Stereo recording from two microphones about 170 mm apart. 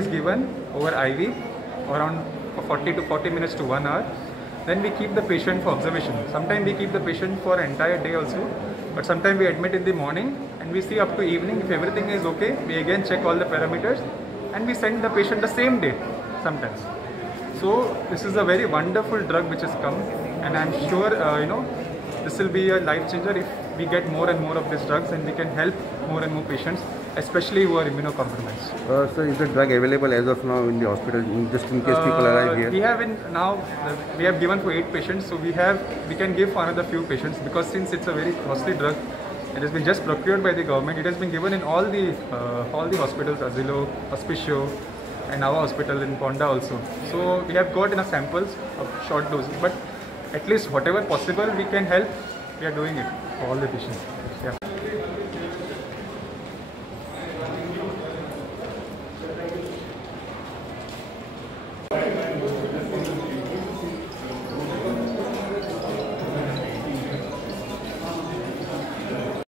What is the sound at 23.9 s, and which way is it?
Speech, centre (ahead or behind).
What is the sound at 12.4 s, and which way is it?
Speech, centre (ahead or behind).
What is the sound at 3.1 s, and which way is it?
Speech, centre (ahead or behind).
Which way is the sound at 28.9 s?
15° left (ahead or behind).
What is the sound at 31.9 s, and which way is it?
Speech, centre (ahead or behind).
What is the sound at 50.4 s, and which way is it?
Speech, 5° left (ahead or behind).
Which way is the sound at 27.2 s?
5° left (ahead or behind).